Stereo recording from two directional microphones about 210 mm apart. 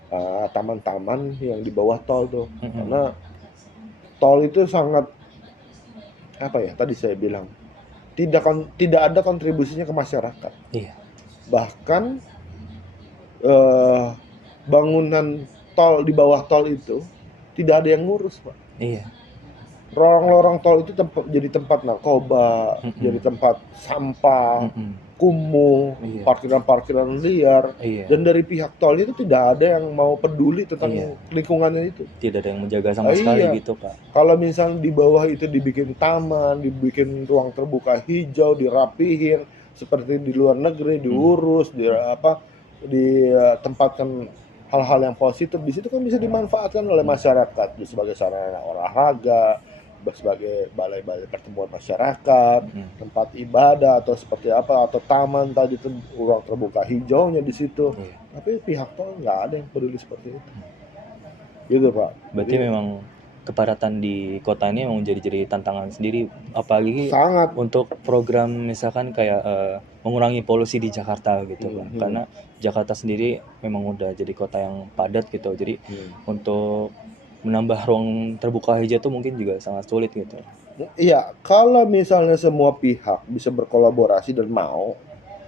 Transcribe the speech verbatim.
uh, taman-taman yang di bawah tol tuh, mm-hmm. karena tol itu sangat apa ya? Tadi saya bilang tidak kon, tidak ada kontribusinya ke masyarakat. Iya. Bahkan uh, bangunan tol di bawah tol itu tidak ada yang ngurus, Pak. Iya. Lorong-lorong tol itu tempat, jadi tempat narkoba, mm-hmm. jadi tempat sampah, mm-hmm. kumuh, iya. parkiran-parkiran liar, iya. dan dari pihak tol itu tidak ada yang mau peduli tentang iya. lingkungannya itu. Tidak ada yang menjaga sama ah, sekali iya. gitu, Pak. Kalau misalnya di bawah itu dibikin taman, dibikin ruang terbuka hijau, dirapihin seperti di luar negeri, diurus, hmm. di apa, ditempatkan hal-hal yang positif di situ kan bisa dimanfaatkan oleh masyarakat sebagai sarana olahraga, sebagai balai-balai pertemuan masyarakat, hmm. tempat ibadah atau seperti apa, atau taman tadi itu ruang terbuka hijaunya di situ. Hmm. Tapi pihak tol nggak ada yang peduli seperti itu. Hmm. Gitu, Pak. Berarti jadi, memang kepadatan di kota ini memang jadi-jadi tantangan sendiri, apalagi sangat untuk program misalkan kayak uh, mengurangi polusi di Jakarta gitu, hmm, Pak. Hmm. Karena Jakarta sendiri memang udah jadi kota yang padat gitu. Jadi hmm. untuk menambah ruang terbuka hijau itu mungkin juga sangat sulit gitu. Iya, kalau misalnya semua pihak bisa berkolaborasi dan mau,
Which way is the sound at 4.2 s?
30° left (ahead or behind).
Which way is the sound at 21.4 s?
30° left (ahead or behind).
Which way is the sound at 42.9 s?
30° left (ahead or behind).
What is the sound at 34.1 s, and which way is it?
A man's voice, 30° left (ahead or behind).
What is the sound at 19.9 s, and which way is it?
A man's voice, 30° left (ahead or behind).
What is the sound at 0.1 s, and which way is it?
A man's voice, 30° left (ahead or behind).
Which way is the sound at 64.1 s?
30° right (ahead or behind).